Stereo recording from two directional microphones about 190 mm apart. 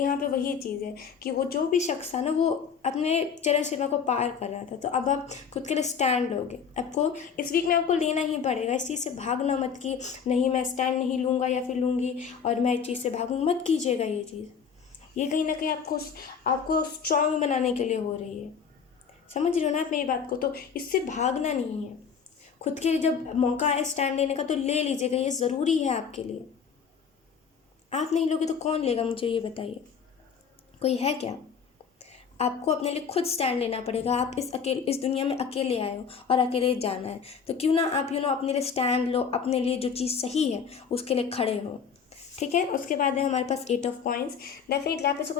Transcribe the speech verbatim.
यहाँ पे वही चीज़ है कि वो जो भी शख्स था ना वो अपने चरण सीमा को पार कर रहा था। तो अब आप खुद के लिए स्टैंड लोगे, आपको इस वीक में आपको लेना ही पड़ेगा। इस चीज़ से भागना मत कि नहीं मैं स्टैंड नहीं लूँगा या फिर लूँगी और मैं इस चीज़ से भागूँ, मत कीजिएगा ये चीज़। ये कहीं ना कहीं आपको आपको स्ट्रॉन्ग बनाने के लिए हो रही है, समझ रहे हो ना आप मेरी बात को। तो इससे भागना नहीं है, खुद के जब मौका है स्टैंड लेने का तो ले लीजिएगा, ये ज़रूरी है आपके लिए। आप नहीं लोगे तो कौन लेगा, मुझे ये बताइए, कोई है क्या? आपको अपने लिए खुद स्टैंड लेना पड़ेगा। आप इस अकेले इस दुनिया में अकेले आए हो और अकेले जाना है, तो क्यों ना आप यू नो अपने लिए स्टैंड लो, अपने लिए जो चीज़ सही है उसके लिए खड़े हो, ठीक है। उसके बाद है हमारे पास एट ऑफ कॉइंस। डेफिनेटली आप इसको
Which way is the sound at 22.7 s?
40° left (ahead or behind).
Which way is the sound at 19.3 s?
35° left (ahead or behind).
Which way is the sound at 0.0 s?
45° left (ahead or behind).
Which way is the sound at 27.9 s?
35° left (ahead or behind).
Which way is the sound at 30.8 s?
35° left (ahead or behind).